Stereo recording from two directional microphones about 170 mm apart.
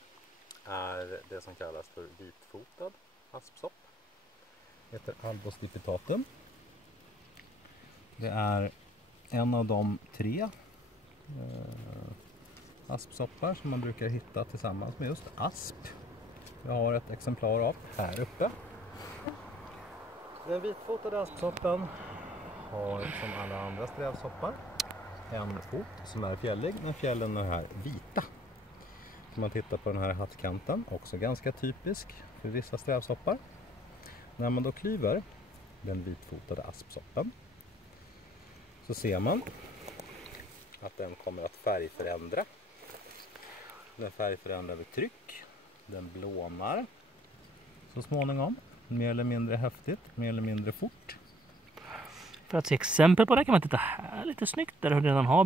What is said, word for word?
är det som kallas för vitfotad aspsopp. Heter Albostipitatum. Det är en av de tre eh, aspsoppar som man brukar hitta tillsammans med just asp. Jag har ett exemplar av här uppe. Den vitfotade aspsoppen har som alla andra strävsoppar en fot som är fjällig, men fjällen är här vita. Om man tittar på den här hattkanten, också ganska typisk för vissa strävsoppar. När man då klyver den vitfotade aspsoppen så ser man att den kommer att färgförändra. Den färgförändrar vid tryck, den blånar så småningom, mer eller mindre häftigt, mer eller mindre fort. För att se exempel på det kan man titta här lite snyggt där du redan har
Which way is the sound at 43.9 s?
55° left (ahead or behind).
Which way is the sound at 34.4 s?
60° left (ahead or behind).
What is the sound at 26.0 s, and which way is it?
Speech, 25° left (ahead or behind).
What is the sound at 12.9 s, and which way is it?
Speech, 55° left (ahead or behind).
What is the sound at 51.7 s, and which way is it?
Speech, 5° right (ahead or behind).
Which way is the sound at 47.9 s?
55° left (ahead or behind).